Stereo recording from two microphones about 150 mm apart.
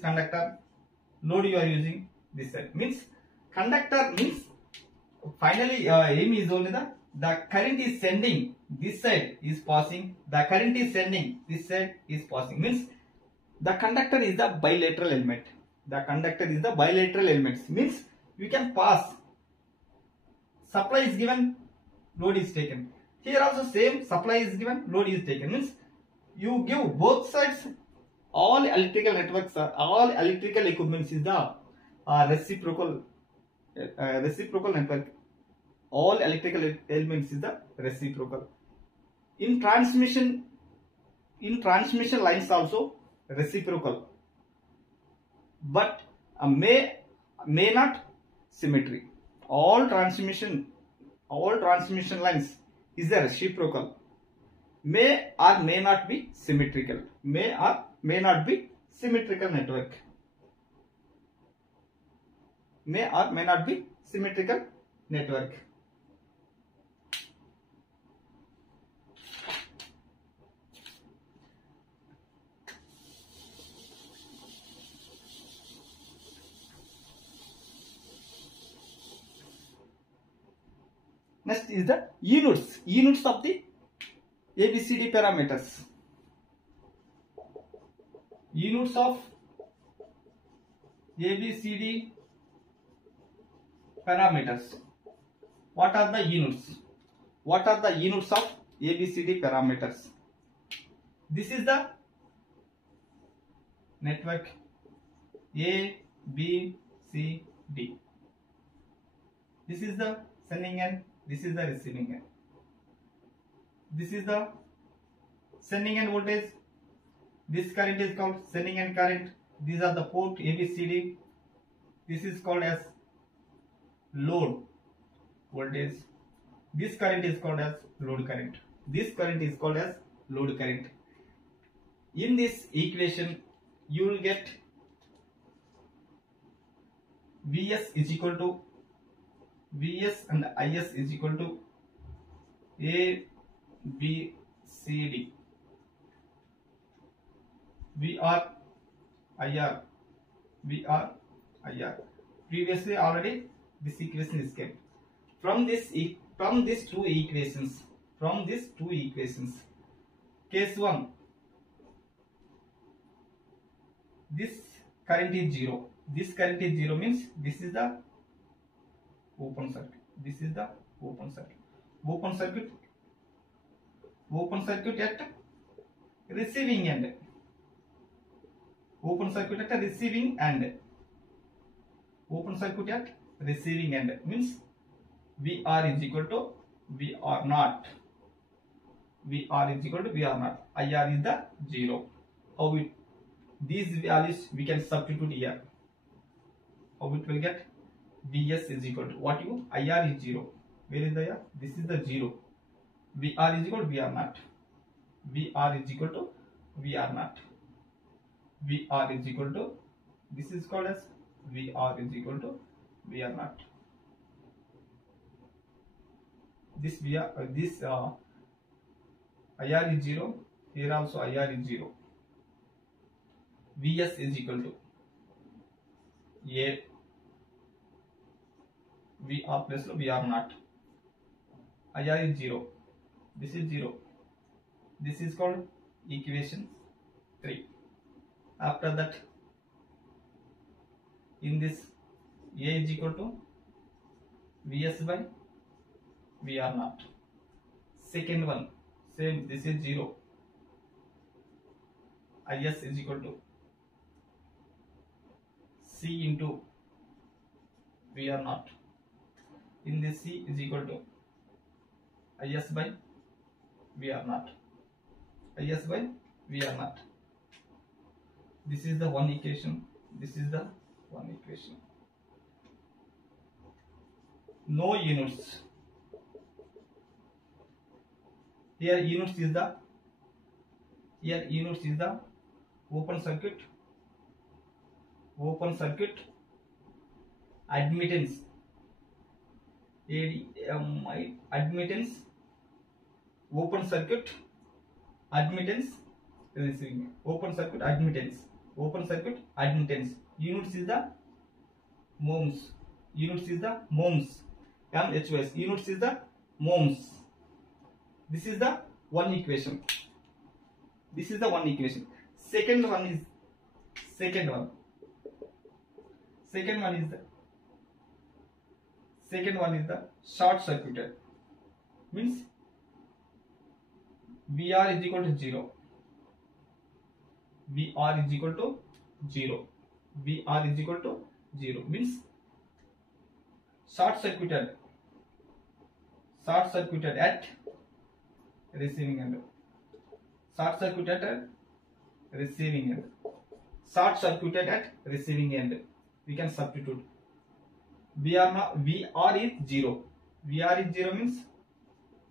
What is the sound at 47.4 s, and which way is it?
Speech, 15° left (ahead or behind).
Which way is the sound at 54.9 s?
20° left (ahead or behind).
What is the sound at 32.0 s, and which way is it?
Speech, 15° left (ahead or behind).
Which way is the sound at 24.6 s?
15° left (ahead or behind).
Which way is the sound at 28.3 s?
35° left (ahead or behind).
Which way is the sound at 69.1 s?
40° left (ahead or behind).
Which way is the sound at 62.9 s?
25° left (ahead or behind).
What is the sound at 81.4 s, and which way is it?
Speech, 20° left (ahead or behind).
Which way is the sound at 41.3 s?
20° left (ahead or behind).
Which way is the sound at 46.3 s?
20° left (ahead or behind).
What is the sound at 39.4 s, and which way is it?
Speech, 20° left (ahead or behind).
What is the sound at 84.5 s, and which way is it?
Speech, 25° left (ahead or behind).